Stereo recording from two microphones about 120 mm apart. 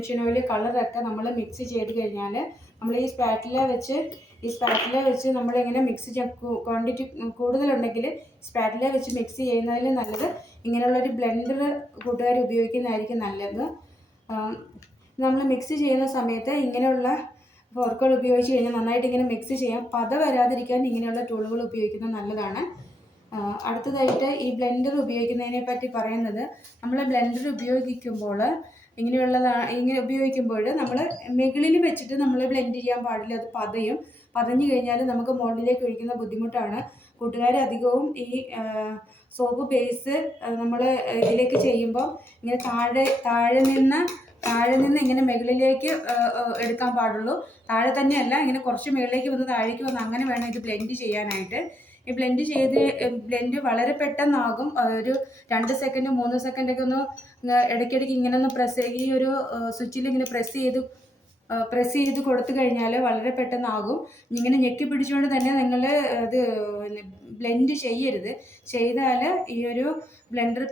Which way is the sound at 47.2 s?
15° left (ahead or behind).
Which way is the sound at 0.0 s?
25° left (ahead or behind).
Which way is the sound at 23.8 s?
30° left (ahead or behind).